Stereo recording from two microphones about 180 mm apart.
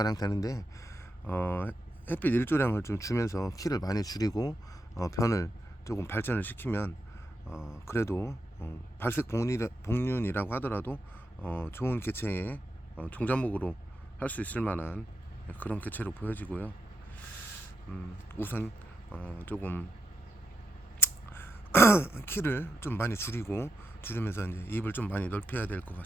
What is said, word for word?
가량 되는데 어, 햇빛 일조량을 좀 주면서 키를 많이 줄이고 어, 변을 조금 발전을 시키면 어, 그래도 어, 발색 복륜이라, 복륜이라고 하더라도 어, 좋은 개체의 어, 종자목으로 할 수 있을 만한 그런 개체로 보여지고요. 음, 우선 어, 조금 키를 좀 많이 줄이고 줄이면서 이제 입을 좀 많이 넓혀야 될 것 같습니다.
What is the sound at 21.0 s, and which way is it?
Speech, 10° left (ahead or behind).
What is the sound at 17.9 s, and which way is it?
Speech, 10° left (ahead or behind).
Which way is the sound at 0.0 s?
20° left (ahead or behind).